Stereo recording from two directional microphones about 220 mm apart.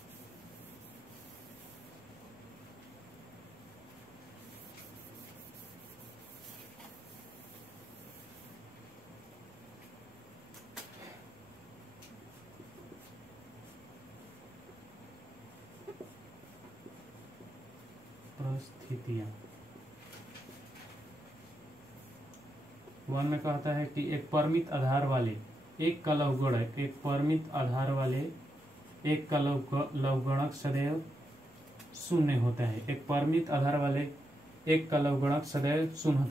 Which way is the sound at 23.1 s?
15° right (ahead or behind).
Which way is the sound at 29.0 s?
15° right (ahead or behind).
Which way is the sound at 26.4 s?
15° right (ahead or behind).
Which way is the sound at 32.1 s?
10° right (ahead or behind).